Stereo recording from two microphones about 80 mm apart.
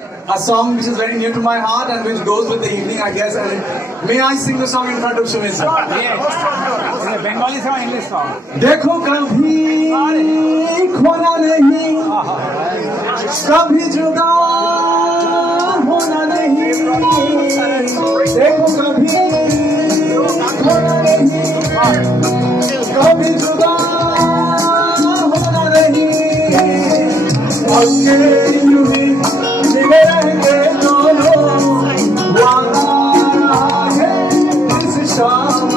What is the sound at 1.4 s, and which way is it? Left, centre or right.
Music, right.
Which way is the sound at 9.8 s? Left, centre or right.
Right.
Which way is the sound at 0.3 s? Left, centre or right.
Right.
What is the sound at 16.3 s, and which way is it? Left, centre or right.
Music, right.